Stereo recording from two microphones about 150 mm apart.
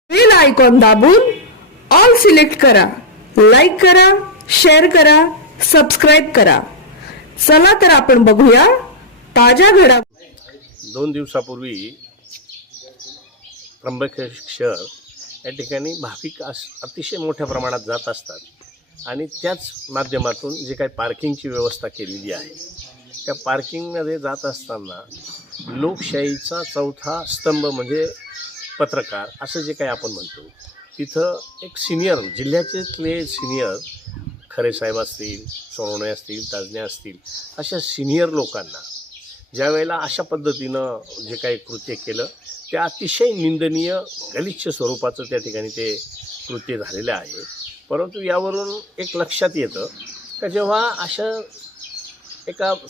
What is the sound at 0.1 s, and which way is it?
A woman's voice, 90° left.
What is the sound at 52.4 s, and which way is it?
A man's voice, 5° right (ahead or behind).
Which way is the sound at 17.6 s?
5° right (ahead or behind).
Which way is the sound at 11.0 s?
10° right (ahead or behind).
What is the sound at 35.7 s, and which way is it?
A man's voice, 10° right (ahead or behind).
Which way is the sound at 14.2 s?
10° right (ahead or behind).